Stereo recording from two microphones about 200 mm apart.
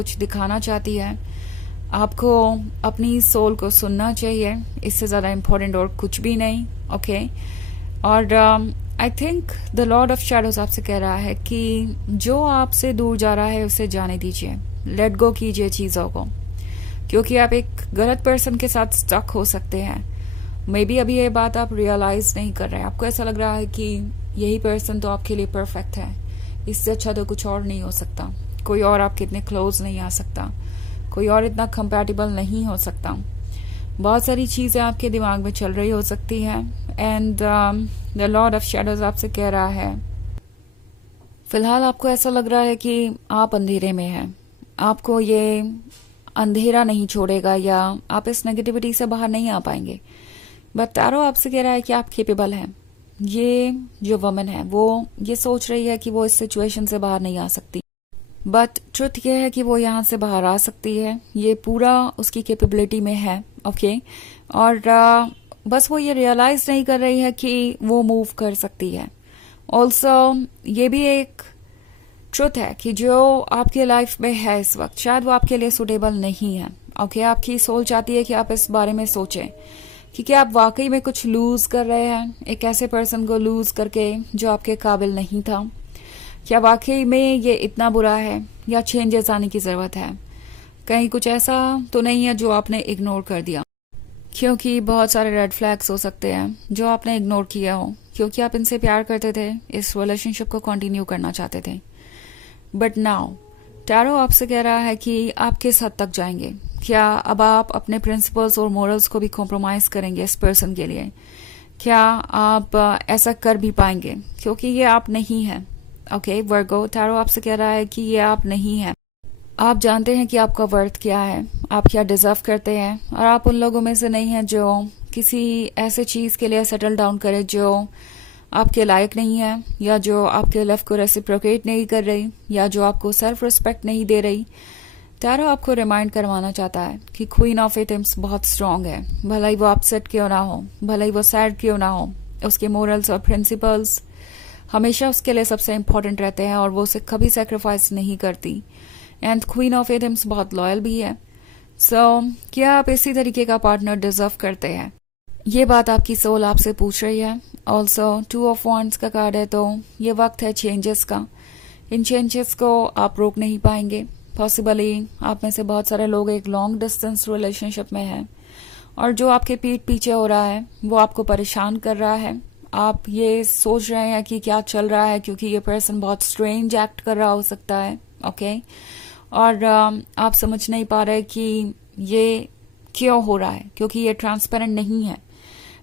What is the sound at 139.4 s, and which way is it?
Speech, 40° left (ahead or behind).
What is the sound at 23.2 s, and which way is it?
Speech, 30° left (ahead or behind).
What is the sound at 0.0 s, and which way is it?
A woman's voice, 35° left (ahead or behind).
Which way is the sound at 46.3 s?
35° left (ahead or behind).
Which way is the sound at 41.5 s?
35° left (ahead or behind).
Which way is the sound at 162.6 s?
35° left (ahead or behind).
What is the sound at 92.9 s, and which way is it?
Speech, 35° left (ahead or behind).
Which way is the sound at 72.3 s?
30° left (ahead or behind).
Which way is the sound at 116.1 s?
40° left (ahead or behind).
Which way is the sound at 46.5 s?
35° left (ahead or behind).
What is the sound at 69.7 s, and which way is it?
Speech, 35° left (ahead or behind).